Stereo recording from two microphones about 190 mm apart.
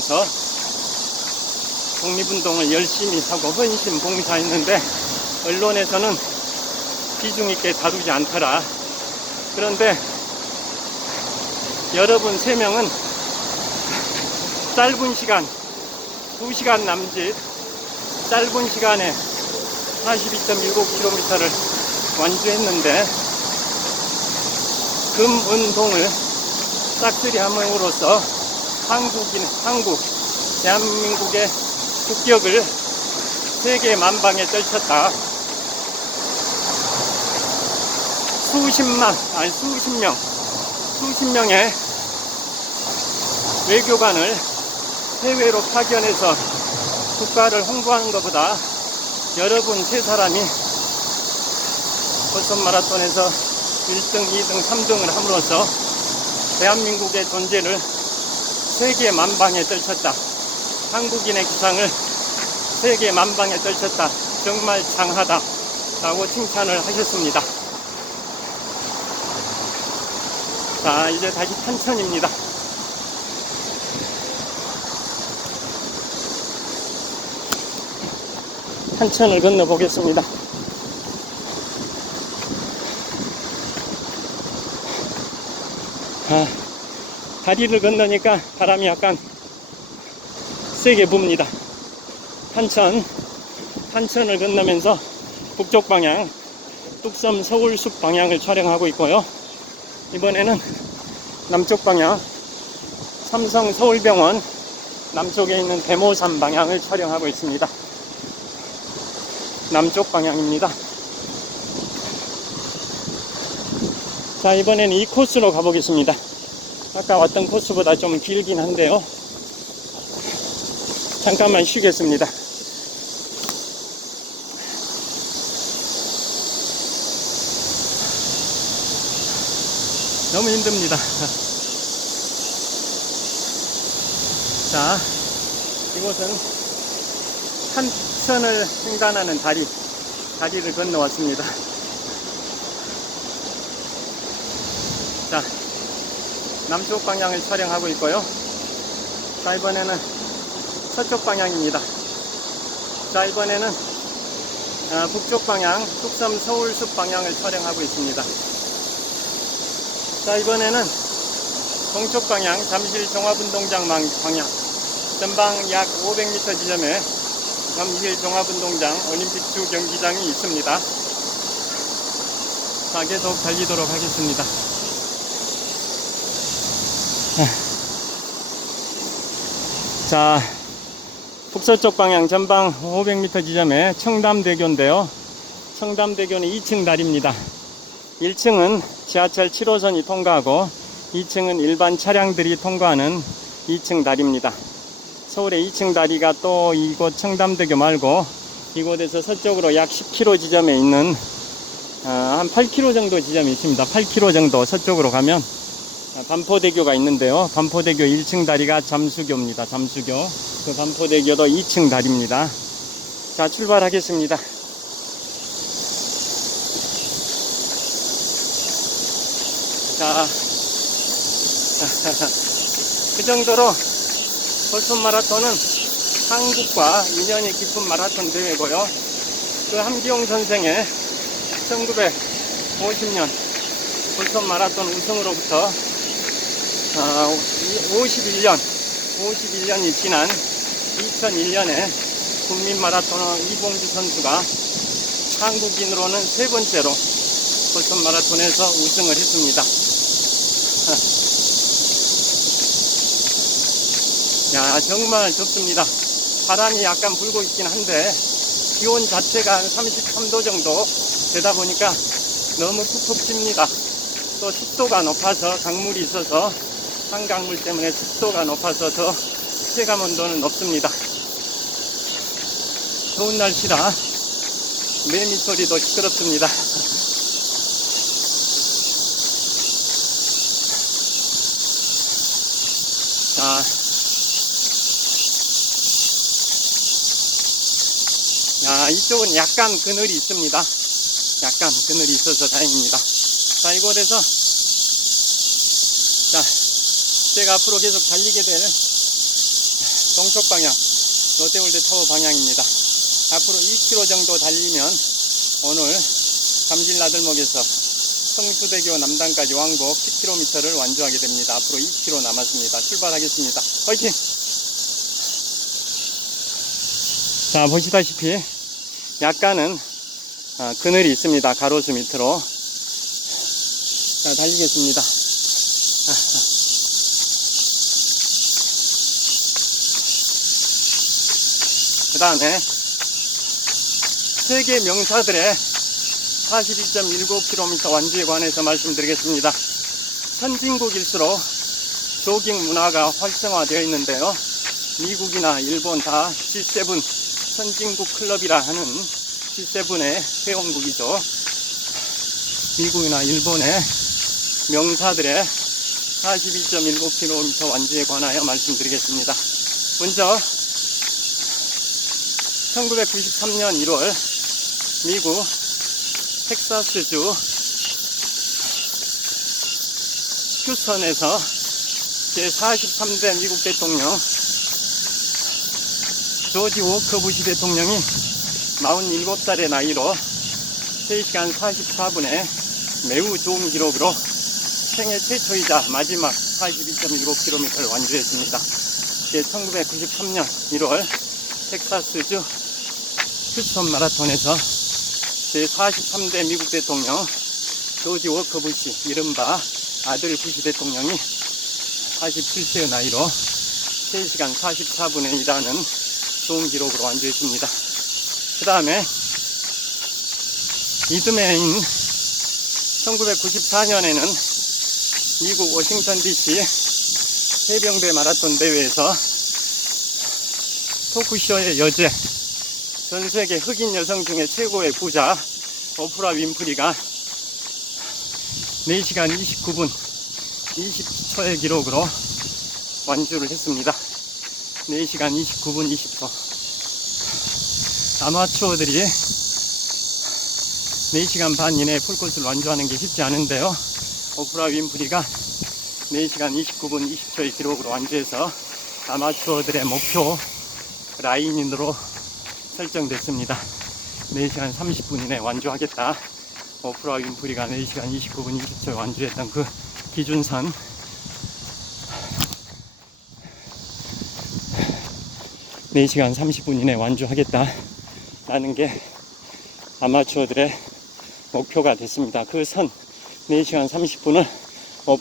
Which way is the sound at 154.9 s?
15° left (ahead or behind).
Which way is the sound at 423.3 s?
10° right (ahead or behind).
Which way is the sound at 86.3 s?
45° left (ahead or behind).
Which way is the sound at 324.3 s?
50° left (ahead or behind).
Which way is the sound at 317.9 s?
10° left (ahead or behind).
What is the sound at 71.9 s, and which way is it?
Speech, 10° left (ahead or behind).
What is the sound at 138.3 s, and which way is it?
Speech, 15° left (ahead or behind).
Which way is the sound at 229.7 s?
10° left (ahead or behind).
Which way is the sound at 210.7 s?
40° left (ahead or behind).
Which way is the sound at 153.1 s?
15° left (ahead or behind).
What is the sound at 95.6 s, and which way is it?
Speech, 40° left (ahead or behind).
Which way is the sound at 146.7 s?
15° left (ahead or behind).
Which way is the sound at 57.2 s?
10° left (ahead or behind).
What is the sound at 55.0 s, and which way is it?
Speech, 10° left (ahead or behind).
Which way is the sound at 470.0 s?
40° left (ahead or behind).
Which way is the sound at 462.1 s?
5° left (ahead or behind).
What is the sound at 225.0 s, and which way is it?
Speech, 10° left (ahead or behind).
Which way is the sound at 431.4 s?
10° left (ahead or behind).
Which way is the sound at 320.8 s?
10° left (ahead or behind).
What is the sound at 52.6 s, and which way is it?
Speech, 10° left (ahead or behind).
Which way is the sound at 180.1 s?
15° left (ahead or behind).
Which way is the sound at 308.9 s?
10° left (ahead or behind).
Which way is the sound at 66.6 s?
10° left (ahead or behind).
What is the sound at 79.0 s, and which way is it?
Speech, 20° left (ahead or behind).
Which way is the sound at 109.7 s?
10° left (ahead or behind).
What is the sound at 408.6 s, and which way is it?
Cricket, 5° right (ahead or behind).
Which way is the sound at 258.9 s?
10° left (ahead or behind).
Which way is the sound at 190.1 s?
20° left (ahead or behind).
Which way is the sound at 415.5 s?
10° right (ahead or behind).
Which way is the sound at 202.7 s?
40° left (ahead or behind).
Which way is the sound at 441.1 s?
5° left (ahead or behind).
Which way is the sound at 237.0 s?
10° left (ahead or behind).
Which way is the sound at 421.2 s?
10° right (ahead or behind).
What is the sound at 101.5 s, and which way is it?
Speech, 20° left (ahead or behind).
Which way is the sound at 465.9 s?
40° left (ahead or behind).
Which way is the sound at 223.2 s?
10° left (ahead or behind).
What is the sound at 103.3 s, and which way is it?
Speech, 15° left (ahead or behind).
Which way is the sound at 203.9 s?
20° left (ahead or behind).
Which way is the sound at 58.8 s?
10° left (ahead or behind).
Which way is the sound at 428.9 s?
5° left (ahead or behind).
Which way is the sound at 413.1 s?
5° right (ahead or behind).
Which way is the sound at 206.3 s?
30° left (ahead or behind).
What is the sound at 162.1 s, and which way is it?
Speech, centre (ahead or behind).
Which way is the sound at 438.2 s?
10° left (ahead or behind).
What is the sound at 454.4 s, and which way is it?
Cricket, 10° left (ahead or behind).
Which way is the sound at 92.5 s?
45° left (ahead or behind).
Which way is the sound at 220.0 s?
10° left (ahead or behind).